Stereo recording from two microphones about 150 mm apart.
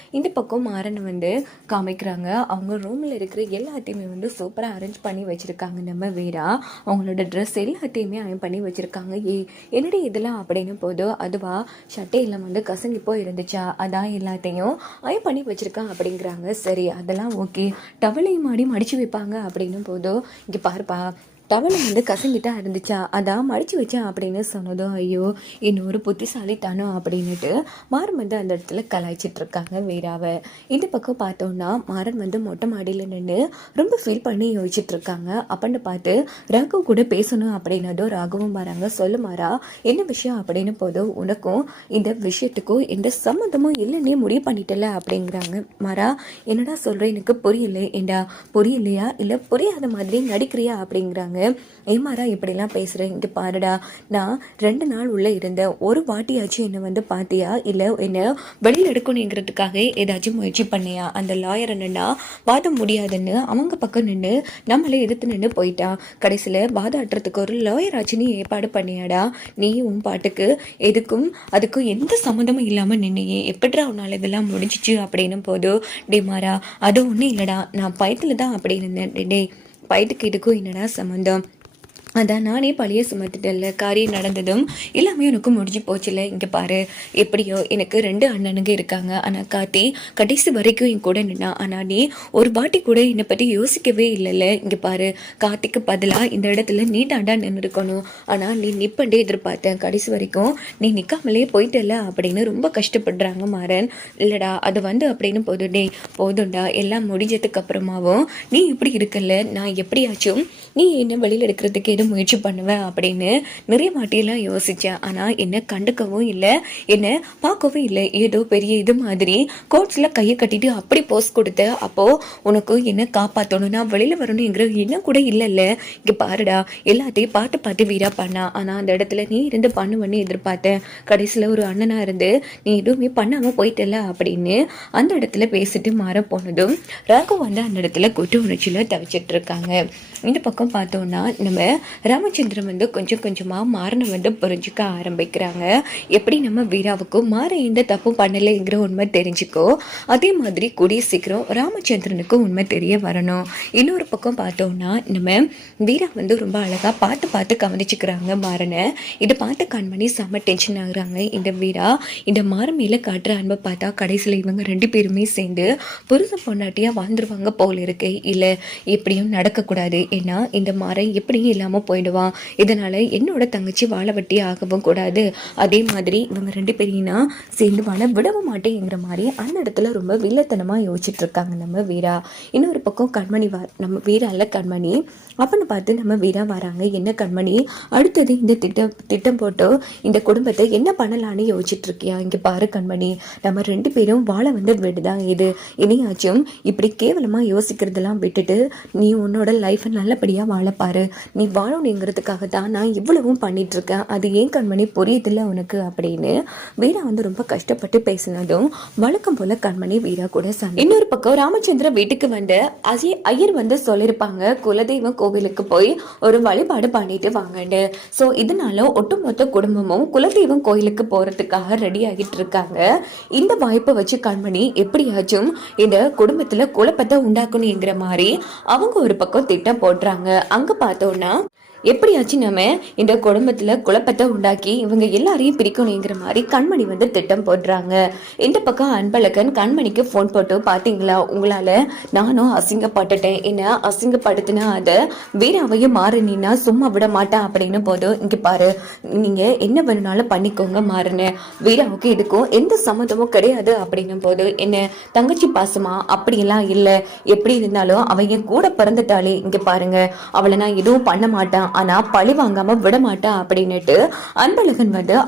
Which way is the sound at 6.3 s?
Centre (ahead or behind).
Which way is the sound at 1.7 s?
5° right (ahead or behind).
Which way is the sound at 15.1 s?
20° right (ahead or behind).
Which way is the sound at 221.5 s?
30° right (ahead or behind).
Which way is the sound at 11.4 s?
25° right (ahead or behind).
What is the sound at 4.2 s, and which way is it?
A woman's voice, 15° right (ahead or behind).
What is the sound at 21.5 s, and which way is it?
A woman's voice, 30° left (ahead or behind).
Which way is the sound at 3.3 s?
25° right (ahead or behind).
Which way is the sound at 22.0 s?
15° left (ahead or behind).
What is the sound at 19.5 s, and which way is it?
A woman's voice, 25° right (ahead or behind).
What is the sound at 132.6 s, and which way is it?
Speech, 5° left (ahead or behind).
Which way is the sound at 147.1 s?
25° left (ahead or behind).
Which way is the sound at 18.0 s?
Centre (ahead or behind).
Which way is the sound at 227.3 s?
40° right (ahead or behind).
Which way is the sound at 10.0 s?
10° left (ahead or behind).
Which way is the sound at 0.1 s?
5° left (ahead or behind).